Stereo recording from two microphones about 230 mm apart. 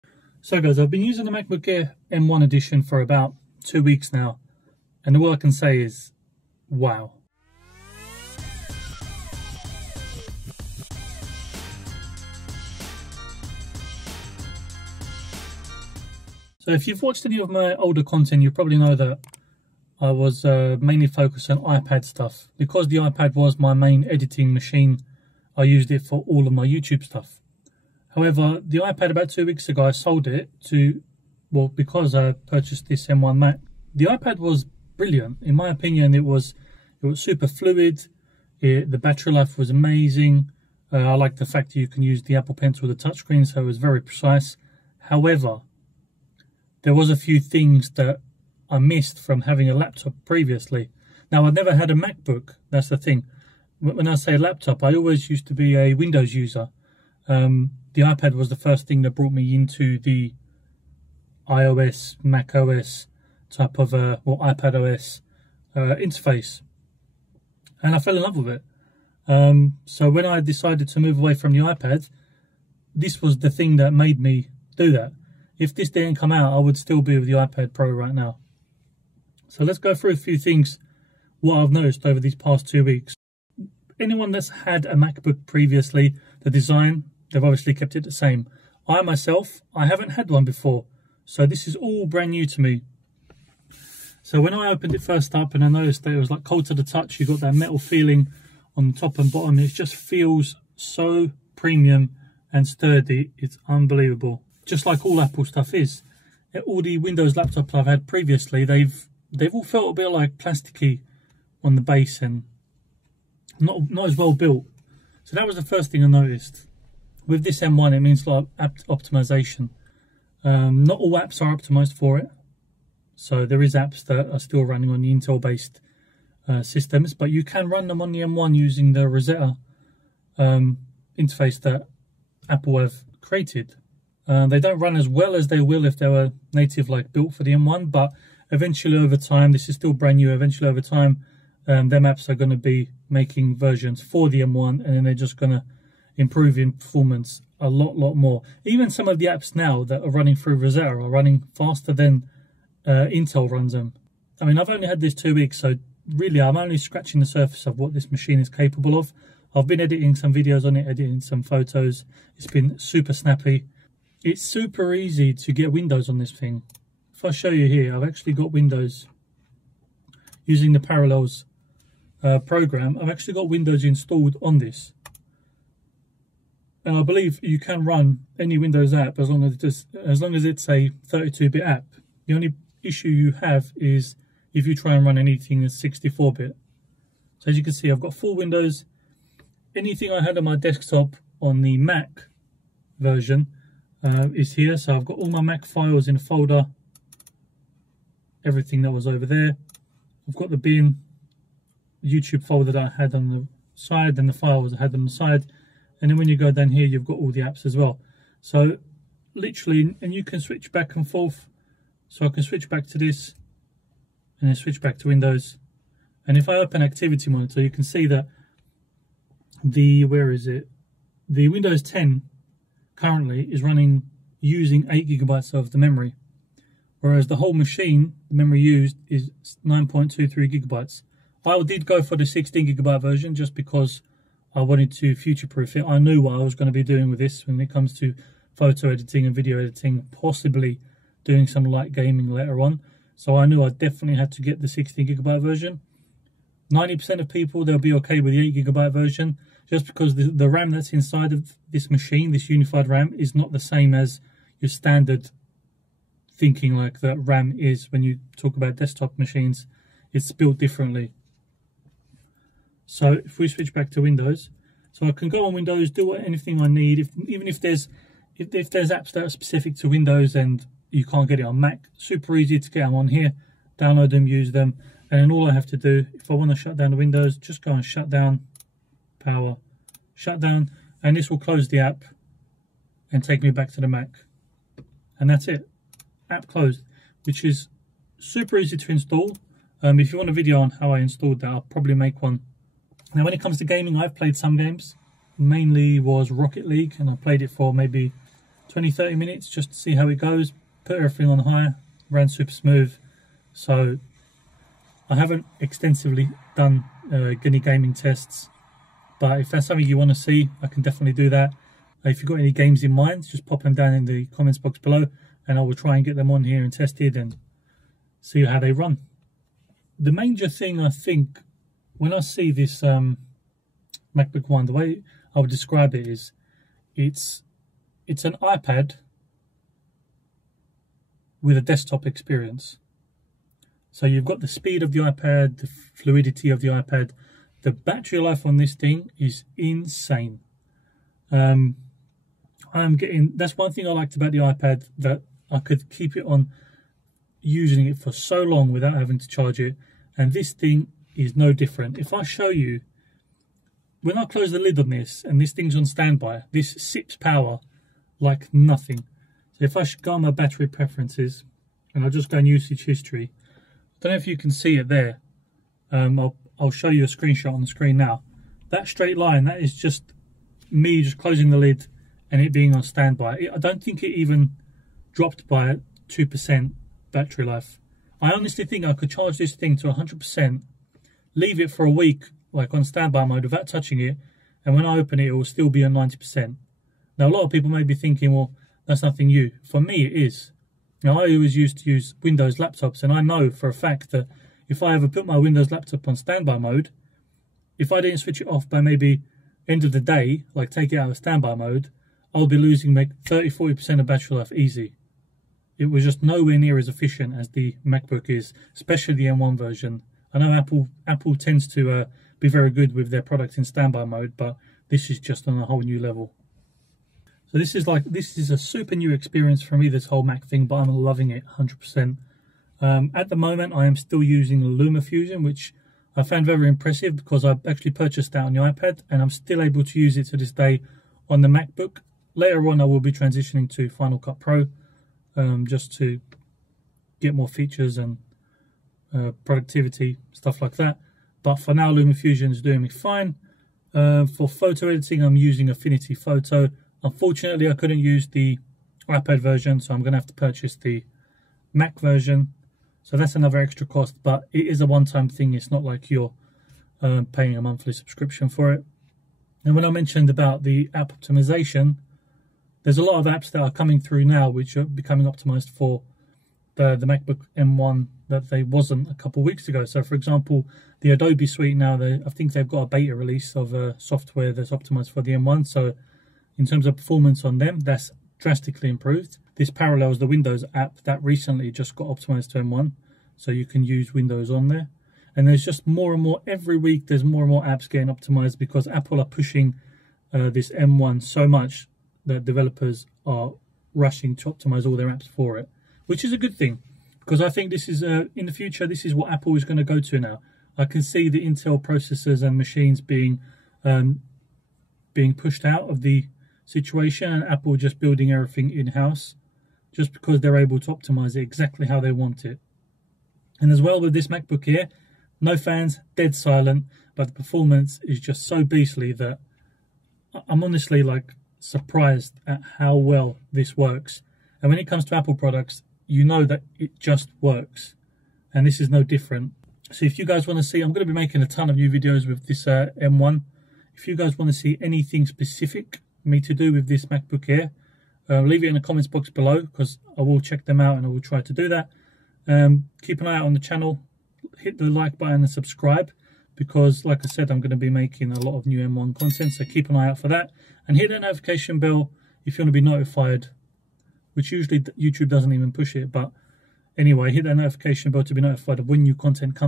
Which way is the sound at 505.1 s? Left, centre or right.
Right.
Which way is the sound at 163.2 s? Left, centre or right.
Right.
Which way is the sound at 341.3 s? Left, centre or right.
Right.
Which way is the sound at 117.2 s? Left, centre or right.
Right.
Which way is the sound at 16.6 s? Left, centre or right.
Right.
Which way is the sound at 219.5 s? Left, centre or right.
Right.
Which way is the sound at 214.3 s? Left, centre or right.
Right.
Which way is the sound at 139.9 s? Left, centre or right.
Right.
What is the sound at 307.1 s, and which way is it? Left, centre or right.
Speech, right.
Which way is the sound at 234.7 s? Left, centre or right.
Right.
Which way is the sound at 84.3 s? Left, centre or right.
Right.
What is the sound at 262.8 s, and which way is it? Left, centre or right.
Speech, right.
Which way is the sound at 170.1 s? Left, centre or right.
Right.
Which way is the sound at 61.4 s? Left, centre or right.
Right.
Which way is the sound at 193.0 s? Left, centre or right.
Right.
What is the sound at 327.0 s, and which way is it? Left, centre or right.
Speech, right.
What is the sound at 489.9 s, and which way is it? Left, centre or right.
Speech, right.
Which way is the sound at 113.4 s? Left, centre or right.
Right.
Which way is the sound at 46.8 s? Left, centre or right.
Right.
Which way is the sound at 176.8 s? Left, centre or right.
Right.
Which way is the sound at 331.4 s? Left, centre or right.
Right.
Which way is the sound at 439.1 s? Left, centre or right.
Right.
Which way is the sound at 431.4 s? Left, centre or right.
Right.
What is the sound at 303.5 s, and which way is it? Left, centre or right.
Speech, right.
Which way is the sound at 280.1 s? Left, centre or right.
Right.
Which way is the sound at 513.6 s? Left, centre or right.
Right.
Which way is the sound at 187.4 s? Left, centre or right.
Right.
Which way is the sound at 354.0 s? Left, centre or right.
Right.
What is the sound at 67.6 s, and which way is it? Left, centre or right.
Speech, right.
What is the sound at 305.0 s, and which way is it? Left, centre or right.
Speech, right.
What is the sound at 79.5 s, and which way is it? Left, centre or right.
Speech, right.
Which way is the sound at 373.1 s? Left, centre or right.
Right.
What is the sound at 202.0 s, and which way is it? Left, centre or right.
A man's voice, right.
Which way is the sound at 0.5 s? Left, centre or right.
Right.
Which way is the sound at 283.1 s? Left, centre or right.
Right.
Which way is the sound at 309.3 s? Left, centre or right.
Right.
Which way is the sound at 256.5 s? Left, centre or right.
Right.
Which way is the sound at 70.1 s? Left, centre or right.
Right.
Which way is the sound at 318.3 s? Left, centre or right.
Right.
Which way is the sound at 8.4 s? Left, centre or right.
Centre.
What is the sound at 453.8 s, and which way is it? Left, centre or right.
Speech, right.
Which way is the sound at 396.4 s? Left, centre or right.
Right.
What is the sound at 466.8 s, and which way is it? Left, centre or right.
Speech, right.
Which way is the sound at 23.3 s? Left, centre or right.
Right.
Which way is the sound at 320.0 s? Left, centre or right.
Right.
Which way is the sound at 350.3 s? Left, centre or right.
Right.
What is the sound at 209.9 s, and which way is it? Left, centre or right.
Speech, right.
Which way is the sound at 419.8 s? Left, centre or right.
Right.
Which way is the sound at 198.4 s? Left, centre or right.
Right.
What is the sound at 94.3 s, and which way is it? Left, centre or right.
Speech, right.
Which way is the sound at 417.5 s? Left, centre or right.
Right.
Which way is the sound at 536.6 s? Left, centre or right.
Right.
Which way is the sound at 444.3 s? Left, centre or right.
Right.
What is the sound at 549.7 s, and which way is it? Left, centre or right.
A man's voice, right.